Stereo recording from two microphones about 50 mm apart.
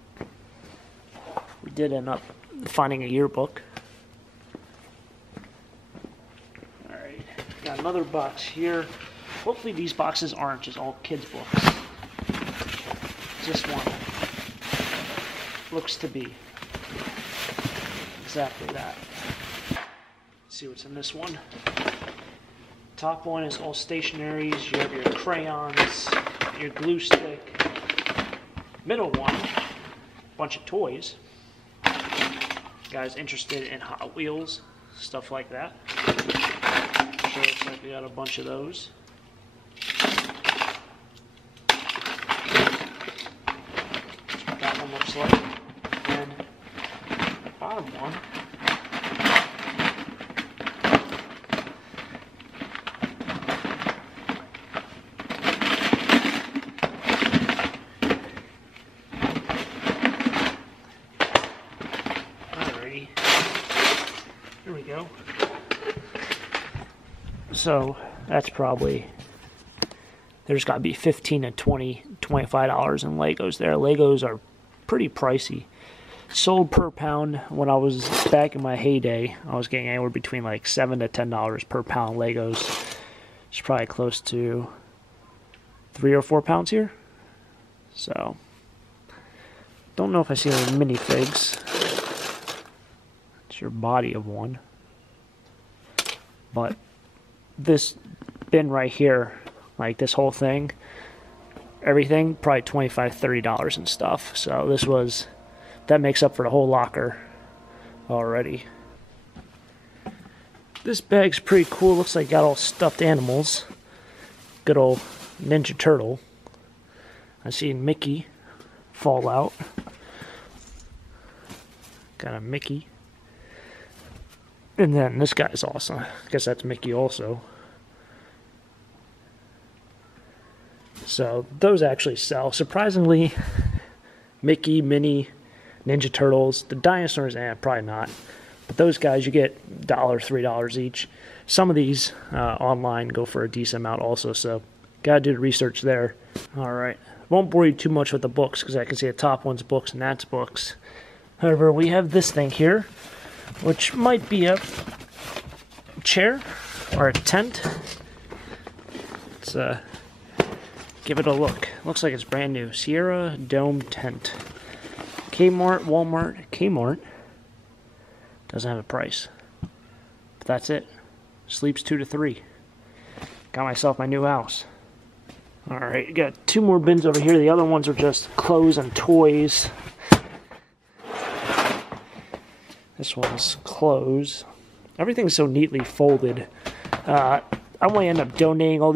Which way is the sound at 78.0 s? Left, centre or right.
Centre.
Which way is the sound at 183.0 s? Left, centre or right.
Centre.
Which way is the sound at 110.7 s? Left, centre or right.
Centre.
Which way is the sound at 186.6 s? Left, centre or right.
Centre.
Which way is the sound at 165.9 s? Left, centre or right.
Centre.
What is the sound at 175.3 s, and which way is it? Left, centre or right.
Speech, centre.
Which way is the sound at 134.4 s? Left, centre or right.
Left.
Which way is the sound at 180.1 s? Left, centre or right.
Centre.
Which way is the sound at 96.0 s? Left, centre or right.
Centre.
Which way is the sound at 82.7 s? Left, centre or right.
Centre.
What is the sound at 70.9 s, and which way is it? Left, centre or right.
Speech, centre.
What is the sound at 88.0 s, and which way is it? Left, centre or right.
Speech, centre.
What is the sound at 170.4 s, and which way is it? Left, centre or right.
A man's voice, centre.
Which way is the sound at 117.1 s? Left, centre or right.
Centre.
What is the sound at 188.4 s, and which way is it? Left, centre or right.
Speech, right.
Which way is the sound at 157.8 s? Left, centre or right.
Centre.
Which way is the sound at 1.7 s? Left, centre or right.
Centre.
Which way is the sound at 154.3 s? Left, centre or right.
Centre.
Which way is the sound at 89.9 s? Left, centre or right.
Left.